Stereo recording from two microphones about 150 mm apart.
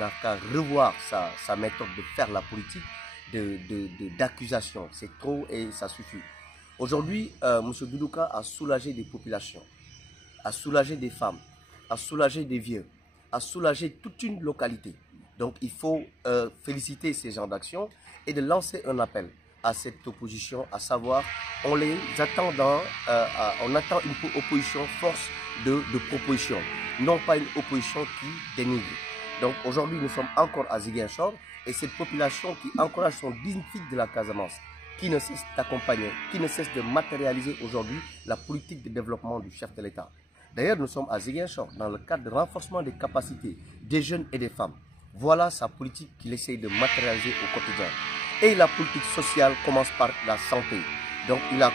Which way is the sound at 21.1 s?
15° left (ahead or behind).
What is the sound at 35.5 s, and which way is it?
Speech, 15° left (ahead or behind).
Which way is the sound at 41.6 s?
25° left (ahead or behind).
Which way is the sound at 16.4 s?
20° left (ahead or behind).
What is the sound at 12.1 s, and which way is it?
A man's voice, 40° left (ahead or behind).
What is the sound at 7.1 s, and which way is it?
Speech, 35° left (ahead or behind).